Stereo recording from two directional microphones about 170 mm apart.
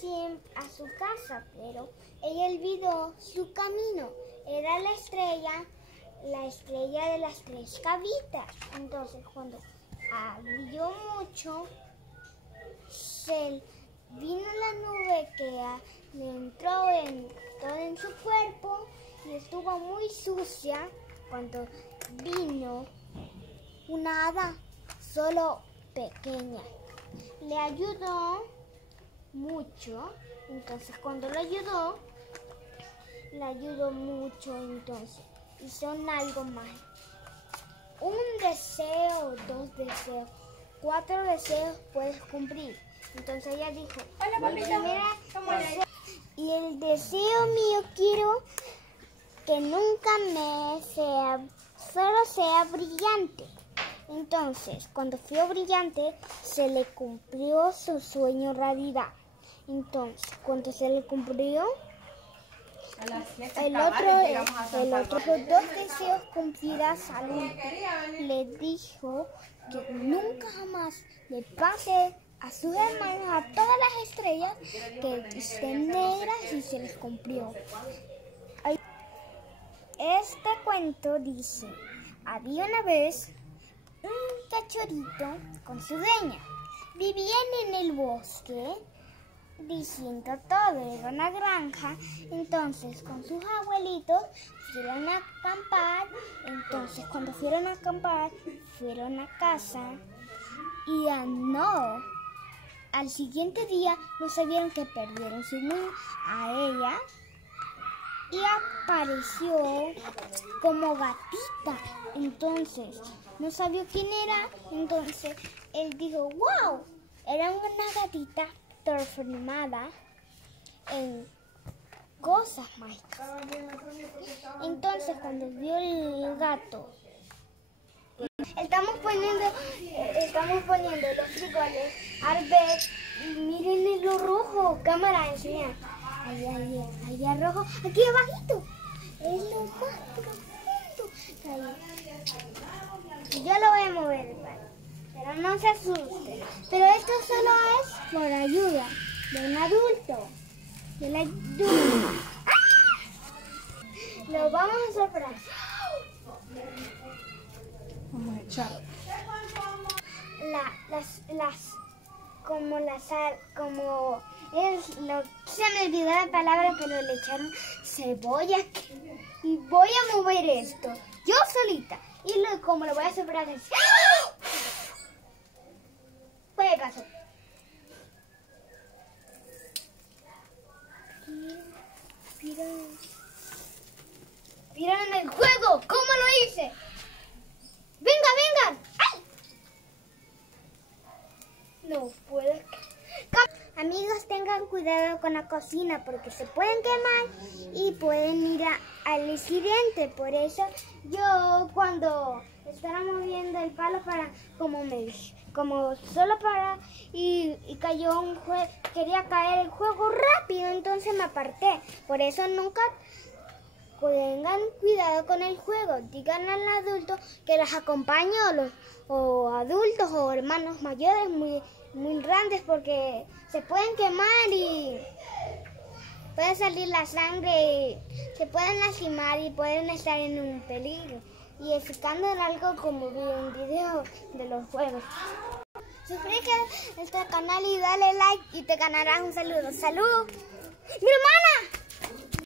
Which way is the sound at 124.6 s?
25° left (ahead or behind).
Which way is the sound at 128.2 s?
Centre (ahead or behind).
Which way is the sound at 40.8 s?
25° left (ahead or behind).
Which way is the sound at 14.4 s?
35° left (ahead or behind).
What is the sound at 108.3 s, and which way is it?
A child's voice, 35° left (ahead or behind).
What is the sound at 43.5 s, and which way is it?
Speech, 20° left (ahead or behind).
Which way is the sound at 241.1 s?
Centre (ahead or behind).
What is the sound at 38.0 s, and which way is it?
A child's voice, 35° left (ahead or behind).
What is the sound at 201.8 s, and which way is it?
A child's voice, 15° left (ahead or behind).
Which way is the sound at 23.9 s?
25° left (ahead or behind).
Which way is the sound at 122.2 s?
30° left (ahead or behind).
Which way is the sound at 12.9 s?
30° left (ahead or behind).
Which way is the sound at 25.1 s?
25° left (ahead or behind).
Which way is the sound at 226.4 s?
20° left (ahead or behind).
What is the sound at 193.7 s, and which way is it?
A child's voice, 15° left (ahead or behind).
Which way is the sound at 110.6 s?
35° left (ahead or behind).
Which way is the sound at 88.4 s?
20° left (ahead or behind).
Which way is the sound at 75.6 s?
25° left (ahead or behind).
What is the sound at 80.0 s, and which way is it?
A child's voice, 15° left (ahead or behind).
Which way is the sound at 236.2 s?
20° left (ahead or behind).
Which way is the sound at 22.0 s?
20° left (ahead or behind).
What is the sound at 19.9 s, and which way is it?
A child's voice, 25° left (ahead or behind).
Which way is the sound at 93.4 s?
30° left (ahead or behind).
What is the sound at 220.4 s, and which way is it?
A child's voice, 20° left (ahead or behind).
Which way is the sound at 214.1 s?
20° left (ahead or behind).